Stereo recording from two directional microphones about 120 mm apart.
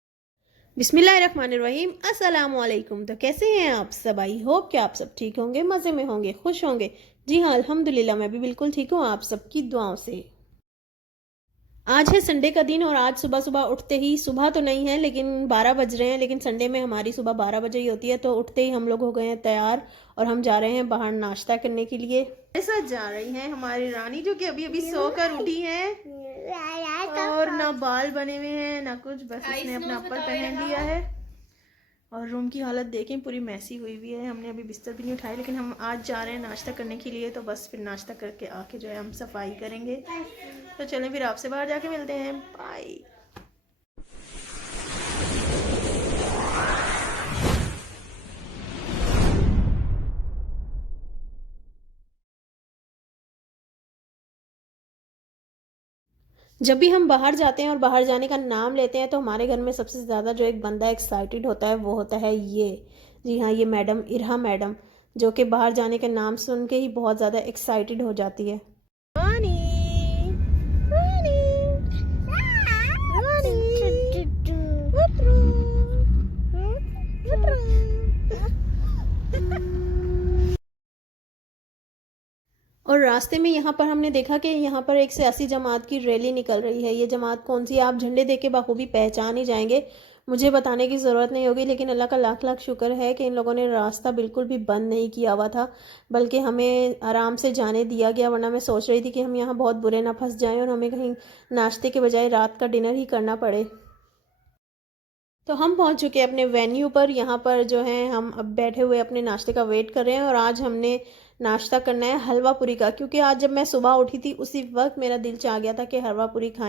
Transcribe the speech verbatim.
बिस्मिल्लाहिर्रहमानिर्रहीम, अस्सलामुअलैकुम। तो कैसे हैं आप सब? आई होप कि आप सब ठीक होंगे, मज़े में होंगे, खुश होंगे। जी हाँ, अल्हम्दुलिल्लाह मैं भी बिल्कुल ठीक हूँ आप सबकी दुआओं से। आज है संडे का दिन और आज सुबह सुबह उठते ही, सुबह तो नहीं है लेकिन बारह बज रहे हैं, लेकिन संडे में हमारी सुबह बारह बजे ही होती है। तो उठते ही हम लोग हो गए हैं तैयार और हम जा रहे हैं बाहर नाश्ता करने के लिए। ऐसा जा रही हैं हमारी रानी जो कि अभी अभी सो कर उठी है और ना बाल बने हुए हैं ना कुछ, बस इसने अपना अपर पहन लिया है। और रूम की हालत देखें, पूरी मैसी हुई हुई है। हमने अभी बिस्तर भी नहीं उठाया, लेकिन हम आज जा रहे हैं नाश्ता करने के लिए। तो बस फिर नाश्ता करके आके जो है हम सफाई करेंगे। तो चलें फिर आपसे बाहर जाके मिलते हैं। बाय। जब भी हम बाहर जाते हैं और बाहर जाने का नाम लेते हैं तो हमारे घर में सबसे ज़्यादा जो एक बंदा एक्साइटेड होता है वो होता है ये, जी हाँ, ये मैडम इरहा मैडम, जो कि बाहर जाने का नाम सुन के ही बहुत ज़्यादा एक्साइटेड हो जाती है। रानी, रानी, रानी, और रास्ते में यहाँ पर हमने देखा कि यहाँ पर एक सियासी जमात की रैली निकल रही है। ये जमात कौन सी आप झंडे देख के बाखूबी पहचान ही जाएंगे, मुझे बताने की ज़रूरत नहीं होगी। लेकिन अल्लाह का लाख लाख शुक्र है कि इन लोगों ने रास्ता बिल्कुल भी बंद नहीं किया हुआ था, बल्कि हमें आराम से जाने दिया गया। वरना मैं सोच रही थी कि हम यहाँ बहुत बुरे ना फंस जाएं और हमें कहीं नाश्ते के बजाय रात का डिनर ही करना पड़े। तो हम पहुंच चुके हैं अपने वेन्यू पर। यहाँ पर जो है हम अब बैठे हुए अपने नाश्ते का वेट कर रहे हैं। और आज हमने नाश्ता करना है हलवा पूरी का, क्योंकि आज जब मैं सुबह उठी थी उसी वक्त मेरा दिल चाह गया था कि हलवा पूरी खाएं।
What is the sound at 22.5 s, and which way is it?
A woman's voice, 10° right (ahead or behind).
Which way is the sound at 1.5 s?
90° right.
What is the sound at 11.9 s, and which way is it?
A woman's voice, 90° right.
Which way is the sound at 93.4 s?
45° right (ahead or behind).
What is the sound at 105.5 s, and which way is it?
A woman's voice, 60° right (ahead or behind).